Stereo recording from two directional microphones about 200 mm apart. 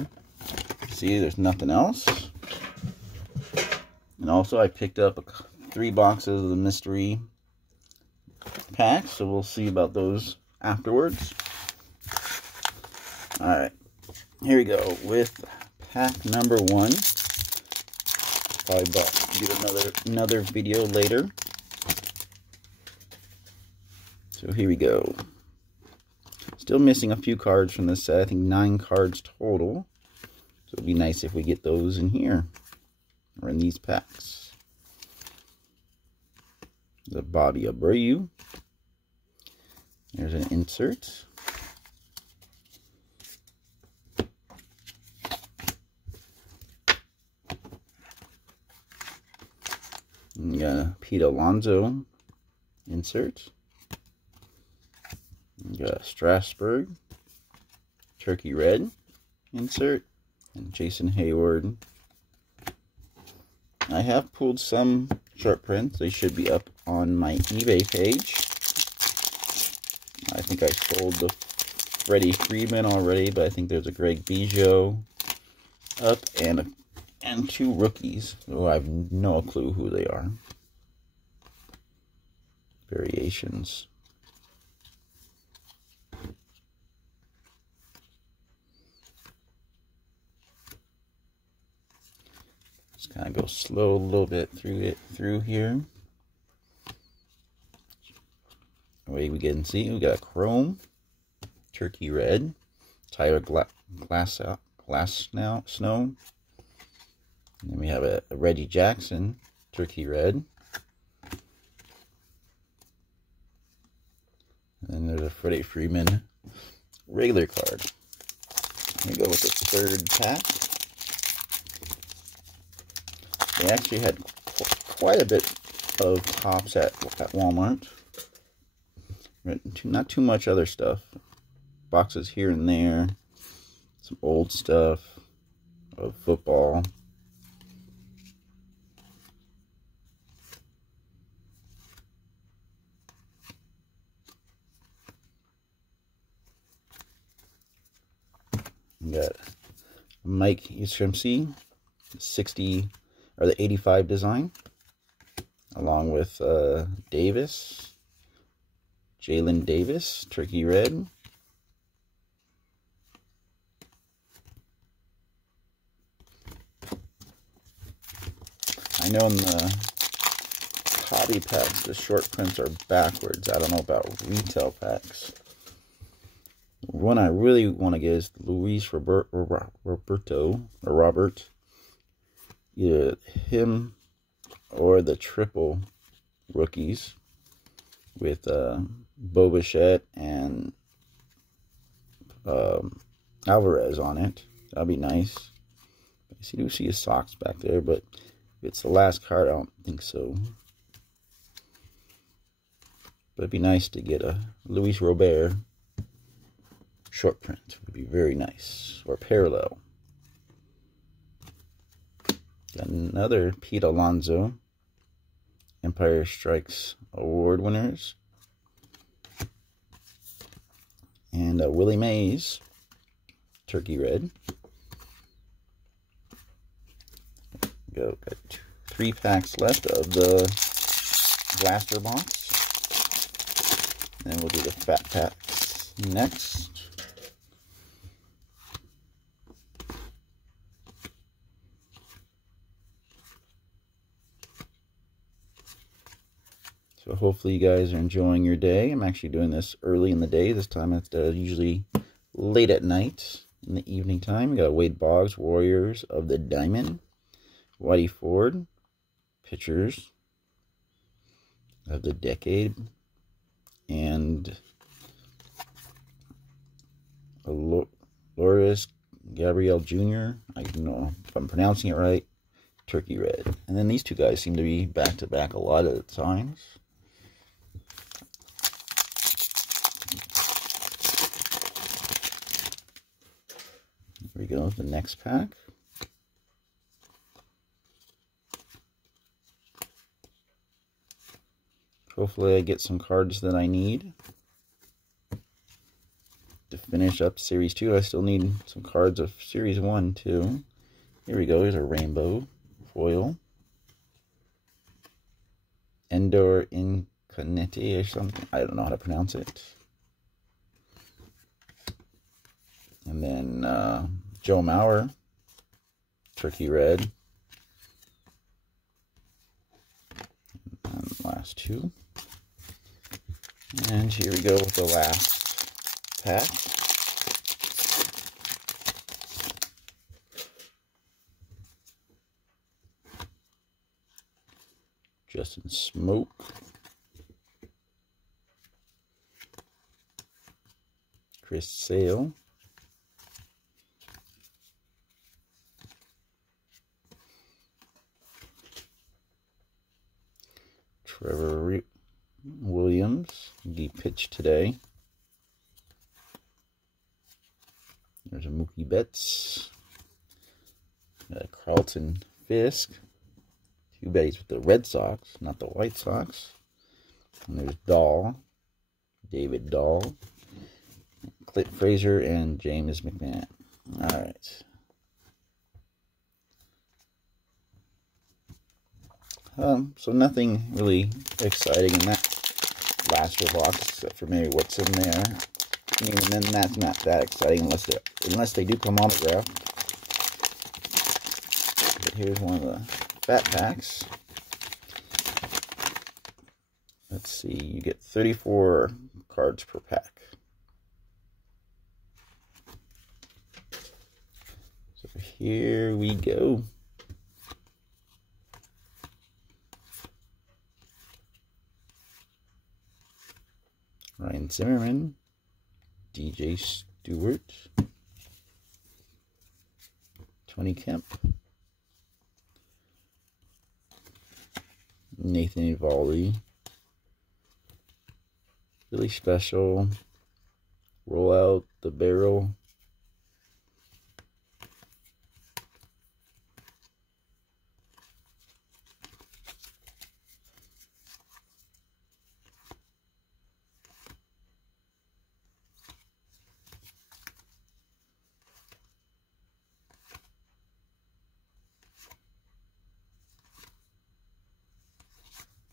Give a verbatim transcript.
See, there's nothing else. And also I picked up a, three boxes of the mystery packs, so we'll see about those afterwards. Alright, here we go with pack number one. Probably do another another video later. So here we go. Still missing a few cards from this set. I think nine cards total. So it'd be nice if we get those in here or in these packs. The Bobby Abreu. There's an insert. And you got a Pete Alonso insert. You got a Strasburg Turkey Red insert. And Jason Hayward. I have pulled some short prints. They should be up on my eBay page. I think I sold the Freddie Freeman already, but I think there's a Greg Biggio up and a, and two rookies. So I have no clue who they are. Variations. Just kind of go slow a little bit through it through here. Away we get and see we got a Chrome Turkey Red, Tyler Gla Glass out Glass now Snow. And then we have a, a Reggie Jackson Turkey Red. And then there's a Freddie Freeman regular card. Here we go with the third pack. They actually had qu quite a bit of tops at, at Walmart. Not too much other stuff. Boxes here and there. Some old stuff of football. We got Mike Yastrzemski, sixty or the eighty-five design, along with uh, Davis, Jalen Davis, Turkey Red. I know in the hobby packs, the short prints are backwards. I don't know about retail packs. One I really want to get is Luis Robert, Roberto, or Robert. Either him or the triple rookies with uh, Bo Bichette and um, Alvarez on it. That'd be nice. I see, do see his socks back there, but if it's the last card, I don't think so. But it'd be nice to get a Luis Robert short print. Would be very nice. Or parallel. Got another Pete Alonso Empire Strikes Award winners. And uh, Willie Mays Turkey Red. Go, got two, three packs left of the blaster box. Then we'll do the fat packs next. So hopefully you guys are enjoying your day. I'm actually doing this early in the day this time instead of usually late at night in the evening time. We got Wade Boggs, Warriors of the Diamond. Whitey Ford, Pitchers of the Decade. And Lourdes Gabriel Junior I don't know if I'm pronouncing it right. Turkey Red. And then these two guys seem to be back to back a lot of the times. Here we go, the next pack. Hopefully I get some cards that I need to finish up Series two. I still need some cards of Series one, too. Here we go. Here's a rainbow foil. Endor Incarnati or something. I don't know how to pronounce it. And then uh, Joe Mauer. Turkey Red. And the last two. And here we go with the last pack. Justin Smoke. Chris Sale. Trevor Williams. He pitched today. There's a Mookie Betts. Got a Carlton Fisk. Too bad he's with the Red Sox, not the White Sox. And there's Dahl. David Dahl. Clint Frazier and James McMahon. Alright. Um, so nothing really exciting in that last box, except for maybe what's in there. I mean, and then that's not that exciting unless they unless they do come autographed. But here's one of the fat packs. Let's see, you get thirty-four cards per pack. So here we go. Ryan Zimmerman, D J Stewart, Tony Kemp, Nathan Eovaldi, Really Special, Roll Out the Barrel,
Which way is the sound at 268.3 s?
25° left (ahead or behind).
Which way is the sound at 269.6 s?
25° left (ahead or behind).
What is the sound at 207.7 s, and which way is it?
Speech, 55° left (ahead or behind).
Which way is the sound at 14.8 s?
5° left (ahead or behind).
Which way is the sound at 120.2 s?
40° left (ahead or behind).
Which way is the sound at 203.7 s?
20° left (ahead or behind).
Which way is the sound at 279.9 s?
20° left (ahead or behind).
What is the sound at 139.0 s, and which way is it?
Shuffling cards, 20° left (ahead or behind).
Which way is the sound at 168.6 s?
25° left (ahead or behind).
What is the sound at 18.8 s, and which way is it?
Speech, 35° left (ahead or behind).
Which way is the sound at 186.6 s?
25° left (ahead or behind).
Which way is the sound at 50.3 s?
20° left (ahead or behind).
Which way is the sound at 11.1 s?
5° right (ahead or behind).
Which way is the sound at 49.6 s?
5° left (ahead or behind).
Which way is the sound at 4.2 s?
Centre (ahead or behind).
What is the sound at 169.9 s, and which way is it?
Crumpling, 30° left (ahead or behind).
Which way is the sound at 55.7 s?
20° left (ahead or behind).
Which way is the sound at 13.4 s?
20° left (ahead or behind).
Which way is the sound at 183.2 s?
25° left (ahead or behind).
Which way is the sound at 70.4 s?
20° left (ahead or behind).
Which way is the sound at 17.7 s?
25° left (ahead or behind).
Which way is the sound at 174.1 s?
15° left (ahead or behind).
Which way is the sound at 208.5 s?
25° left (ahead or behind).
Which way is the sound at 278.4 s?
25° left (ahead or behind).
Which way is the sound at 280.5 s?
30° left (ahead or behind).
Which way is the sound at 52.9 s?
25° left (ahead or behind).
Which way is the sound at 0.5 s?
80° left.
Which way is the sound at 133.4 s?
30° left (ahead or behind).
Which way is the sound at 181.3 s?
25° left (ahead or behind).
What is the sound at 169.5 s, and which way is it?
Speech, 30° left (ahead or behind).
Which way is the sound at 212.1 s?
20° left (ahead or behind).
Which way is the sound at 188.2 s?
25° left (ahead or behind).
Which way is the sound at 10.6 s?
15° left (ahead or behind).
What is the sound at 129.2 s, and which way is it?
Speech, 25° left (ahead or behind).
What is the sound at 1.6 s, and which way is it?
Speech, 15° left (ahead or behind).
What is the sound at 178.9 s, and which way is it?
Speech, 60° left (ahead or behind).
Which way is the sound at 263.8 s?
25° left (ahead or behind).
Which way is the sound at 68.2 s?
20° left (ahead or behind).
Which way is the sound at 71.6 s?
30° left (ahead or behind).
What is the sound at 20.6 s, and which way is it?
Speech, 20° left (ahead or behind).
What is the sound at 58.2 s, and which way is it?
Speech, 25° left (ahead or behind).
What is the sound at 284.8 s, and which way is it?
Speech, 25° left (ahead or behind).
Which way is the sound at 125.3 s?
20° left (ahead or behind).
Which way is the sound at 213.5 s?
25° left (ahead or behind).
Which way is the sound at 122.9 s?
20° left (ahead or behind).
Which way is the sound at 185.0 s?
25° left (ahead or behind).